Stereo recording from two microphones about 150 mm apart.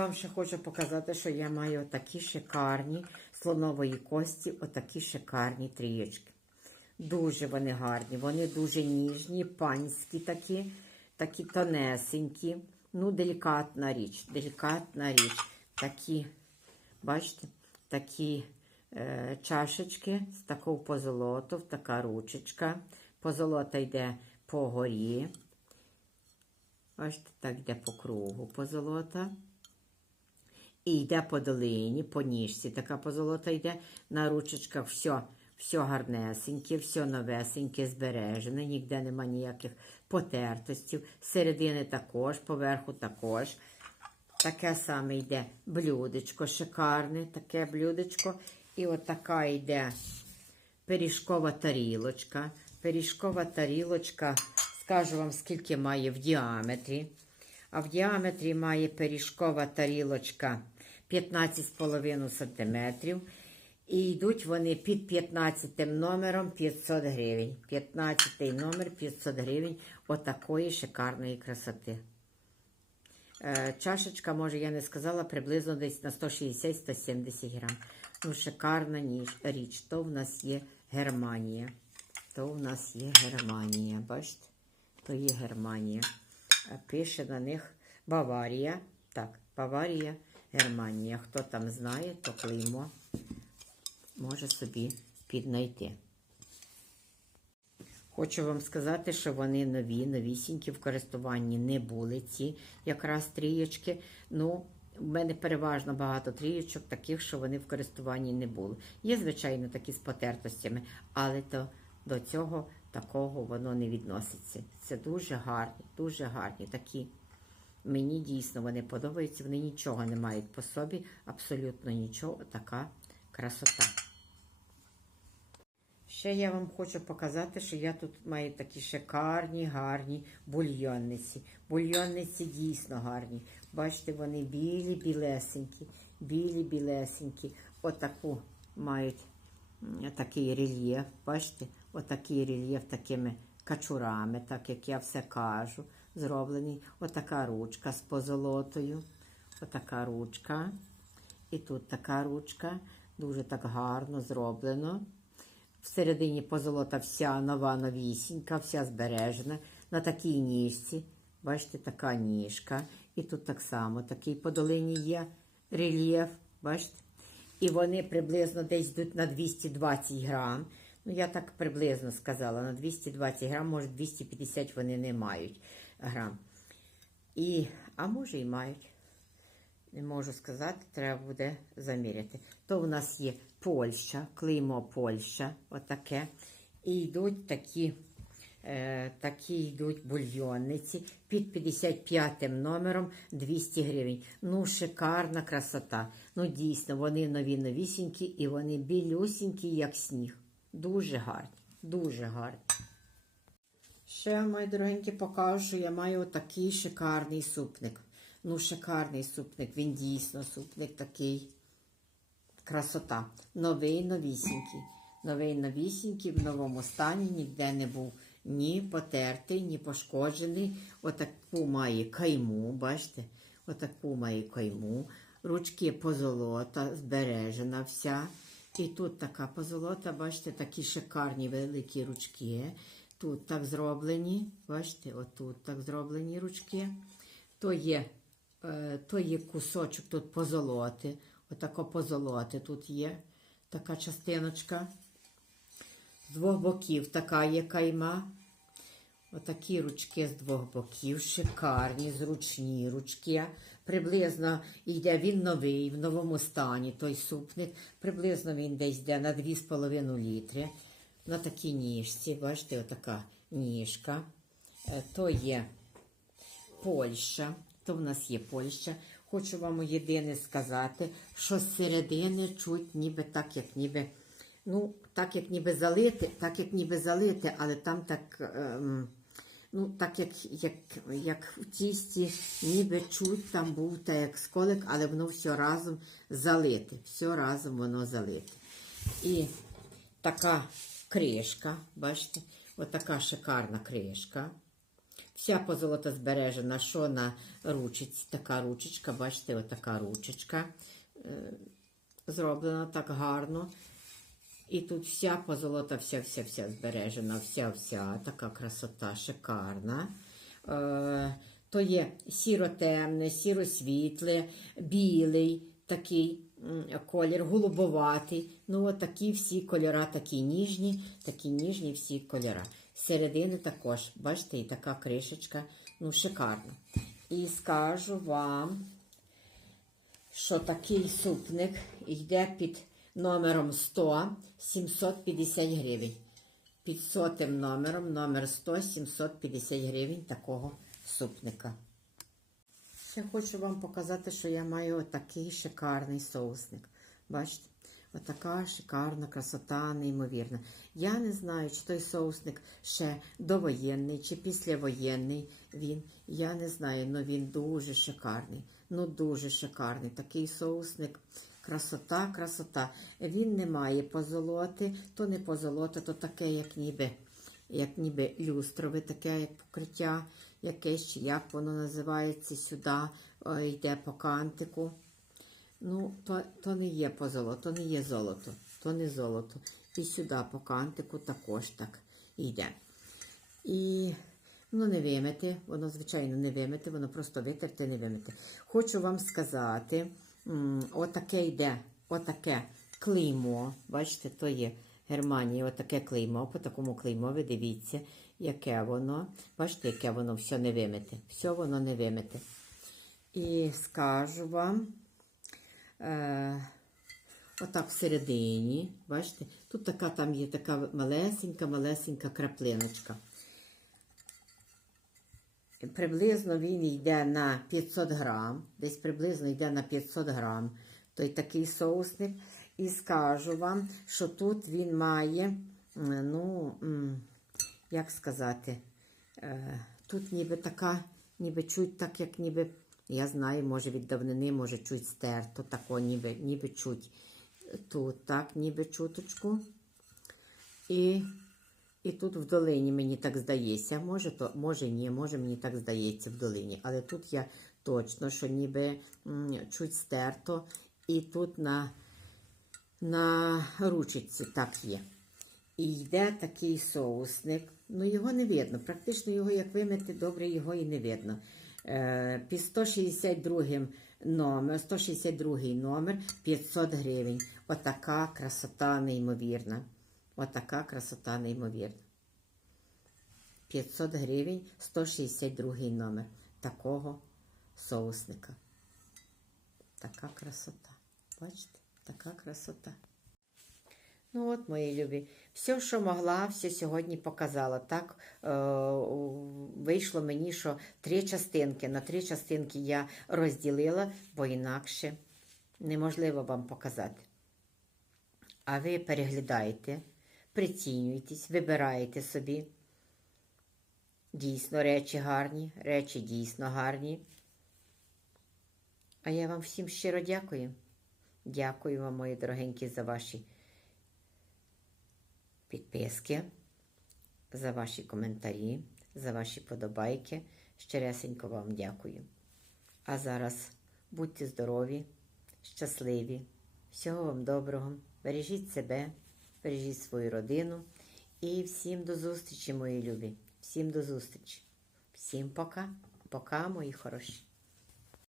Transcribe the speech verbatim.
Вам ще хочу показати, що я маю такі шикарні слонової кості, отакі шикарні трієчки. Дуже вони гарні, вони дуже ніжні, панські такі, такі тонесенькі. Ну, делікатна річ, делікатна річ. Такі, бачите, такі е, чашечки з такого позолоту, така ручечка. Позолота йде по горі. Бачите, так йде по кругу позолота. І йде по долині, по ніжці така позолота йде. На ручечках все, все гарнесеньке, все новесеньке, збережене, ніде нема ніяких потертостів. Середини також, поверху також. Таке саме йде блюдечко шикарне, таке блюдечко. І от така йде пиріжкова тарілочка. Пиріжкова тарілочка, скажу вам, скільки має в діаметрі. А в діаметрі має пиріжкова тарілочка п'ятнадцять з половиною сантиметрів. І йдуть вони під п'ятнадцятим номером п'ятсот гривень. п'ятнадцятий номер п'ятсот гривень. Отакої шикарної красоти. Е, чашечка, може, я не сказала, приблизно десь на сто шістдесят - сто сімдесят грам. Ну, шикарна ніж, річ. То в нас є Германія. То в нас є Германія. Бачите? То є Германія. Пише на них Баварія. Так, Баварія, Германія. Хто там знає, то клеймо може собі піднайти. Хочу вам сказати, що вони нові, новісінькі, в користуванні не були ці якраз трієчки. Ну, в мене переважно багато трієчок таких, що вони в користуванні не були. Є, звичайно, такі з потертостями, але то до цього такого воно не відноситься. Це дуже гарні, дуже гарні такі. Мені дійсно вони подобаються, вони нічого не мають по собі, абсолютно нічого, така красота. Ще я вам хочу показати, що я тут маю такі шикарні, гарні бульйонниці. Бульйонниці дійсно гарні. Бачите, вони білі-білесенькі, білі-білесенькі. Отаку мають такий рельєф, бачите? Отакий рельєф такими качурами, так як я все кажу, зроблений. Отака ручка з позолотою. Отака ручка. І тут така ручка. Дуже так гарно зроблено. Всередині позолота вся нова, новісінька, вся збережена. На такій ніжці, бачите, така ніжка. І тут так само такий по долині є рельєф, бачите? І вони приблизно десь йдуть на двісті двадцять грам. Ну, я так приблизно сказала, на двісті двадцять грам, може двісті п'ятдесят вони не мають грам. І, а може і мають. Не можу сказати, треба буде заміряти. То у нас є Польща, клеймо Польща, отаке. І йдуть такі, е, такі йдуть бульйонниці під п'ятдесят п'ятим номером двісті гривень. Ну, шикарна красота. Ну, дійсно, вони нові-новісінькі і вони білюсінькі, як сніг. Дуже гарні, дуже гарні. Ще, мої дорогенькі, покажу, що я маю такий шикарний супник. Ну, шикарний супник, він дійсно супник такий. Красота. Новий, новісінький. Новий, новісінький, в новому стані, ніде не був ні потертий, ні пошкоджений. Отаку має кайму, бачите? Отаку має кайму. Ручки позолота, збережена вся. І тут така позолота, бачите, такі шикарні великі ручки. Тут так зроблені, бачите, отут так зроблені ручки. То є, е, то є кусочок тут позолоти, отако позолоти тут є, така частиночка. З двох боків така є кайма. Отакі ручки з двох боків, шикарні, зручні ручки. Приблизно йде він новий, в новому стані, той супник. Приблизно він десь йде на дві з половиною літри. На такій ніжці, бачите, отака ніжка. То є Польща, то в нас є Польща. Хочу вам єдине сказати, що з середини чуть ніби так, як ніби, ну, так, як ніби залити, так, як ніби залити, але там так, ем, Ну, так як, як, як в тісті, ніби чуть там був та як сколик, але воно все разом залите. Все разом воно залите. І така кришка, бачите, отака шикарна кришка. Вся позолота збережена, що на ручці, така ручечка, бачите, отака ручечка. Е, зроблена так гарно. І тут вся позолота, вся-вся-вся збережена, вся-вся, така красота шикарна. Е, то є сіро-темне, сіро-світле, білий такий колір, голубоватий. Ну, от такі всі кольори, такі ніжні, такі ніжні всі кольори. Середини також, бачите, і така кришечка, ну, шикарна. І скажу вам, що такий супник йде під номером сто, сімсот п'ятдесят гривень. Під сотим номером, номер сто, сімсот п'ятдесят гривень такого супника. Ще хочу вам показати, що я маю отакий шикарний соусник. Бачите? Отака шикарна красота, неймовірна. Я не знаю, чи той соусник ще довоєнний, чи післявоєнний він. Я не знаю, але він дуже шикарний. Ну, дуже шикарний. Такий соусник. Красота, красота. Він не має позолоти, то не позолота, то таке, як ніби, як ніби люстрове, таке, як покриття якесь, як воно називається, сюди о, йде по кантику. Ну, то, то не є позолото, то не є золото, то не золото. І сюди по кантику також так йде. І воно не вимите, воно, звичайно, не вимите, воно просто витерте, не вимите. Хочу вам сказати, отаке йде, отаке клеймо, бачите, то є Германія, отаке клеймо, по такому клеймо, ви дивіться, яке воно, бачите, яке воно все не вимите, все воно не вимите. І скажу вам, е, отак всередині, бачите, тут така, там є така малесенька-малесенька краплиночка. Приблизно він йде на п'ятсот грам, десь приблизно йде на п'ятсот грам, той такий соусник. І скажу вам, що тут він має, ну, як сказати, тут ніби така, ніби чуть так, як ніби, я знаю, може від давнини, може чуть стерто, тако, ніби, ніби чуть тут, так, ніби чуточку. І... І тут в долині, мені так здається, може, то, може ні, може мені так здається в долині, але тут я точно, що ніби м, чуть стерто, і тут на, на ручці так є. І йде такий соусник, ну його не видно, практично його, як вимити, добре його і не видно. Е, під сто шістдесят другий номер, сто шістдесят другий номер, п'ятсот гривень. Отака красота неймовірна. Отака красота неймовірна. п'ятсот гривень, сто шістдесят другий номер такого соусника. Така красота. Бачите? Така красота. Ну от, мої любі, все, що могла, все сьогодні показала. Так, е, вийшло мені, що три частинки. На три частинки я розділила, бо інакше неможливо вам показати. А ви переглядаєте, прицінюєтесь, вибираєте собі. Дійсно, речі гарні, речі дійсно гарні. А я вам всім щиро дякую. Дякую вам, мої дорогенькі, за ваші підписки, за ваші коментарі, за ваші подобайки. Щиресенько вам дякую. А зараз будьте здорові, щасливі. Всього вам доброго. Бережіть себе, бережіть свою родину. І всім до зустрічі, мої любі. Всім до зустрічі. Всім пока. Пока, мої хороші.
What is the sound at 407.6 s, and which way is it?
Speech, 25° left (ahead or behind).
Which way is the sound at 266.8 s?
35° left (ahead or behind).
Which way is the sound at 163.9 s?
15° left (ahead or behind).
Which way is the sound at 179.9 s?
20° left (ahead or behind).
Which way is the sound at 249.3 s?
30° left (ahead or behind).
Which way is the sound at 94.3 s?
15° left (ahead or behind).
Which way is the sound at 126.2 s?
15° left (ahead or behind).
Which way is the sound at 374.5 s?
25° left (ahead or behind).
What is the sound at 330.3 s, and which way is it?
Speech, 30° left (ahead or behind).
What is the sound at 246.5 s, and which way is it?
Speech, 30° left (ahead or behind).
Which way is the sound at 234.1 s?
25° left (ahead or behind).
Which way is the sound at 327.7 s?
25° left (ahead or behind).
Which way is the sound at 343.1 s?
25° left (ahead or behind).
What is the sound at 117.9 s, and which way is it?
Speech, 5° left (ahead or behind).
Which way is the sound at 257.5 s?
30° left (ahead or behind).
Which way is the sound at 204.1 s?
25° left (ahead or behind).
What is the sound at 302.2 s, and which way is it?
Speech, 35° left (ahead or behind).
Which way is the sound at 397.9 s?
30° left (ahead or behind).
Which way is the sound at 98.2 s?
Centre (ahead or behind).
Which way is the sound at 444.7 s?
25° left (ahead or behind).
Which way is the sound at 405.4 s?
20° left (ahead or behind).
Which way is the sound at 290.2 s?
30° left (ahead or behind).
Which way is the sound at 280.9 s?
25° left (ahead or behind).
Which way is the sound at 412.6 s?
25° left (ahead or behind).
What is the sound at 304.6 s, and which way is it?
Speech, 35° left (ahead or behind).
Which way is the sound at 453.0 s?
25° left (ahead or behind).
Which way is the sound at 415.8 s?
20° left (ahead or behind).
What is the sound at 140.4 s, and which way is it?
Speech, 15° left (ahead or behind).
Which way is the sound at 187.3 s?
10° left (ahead or behind).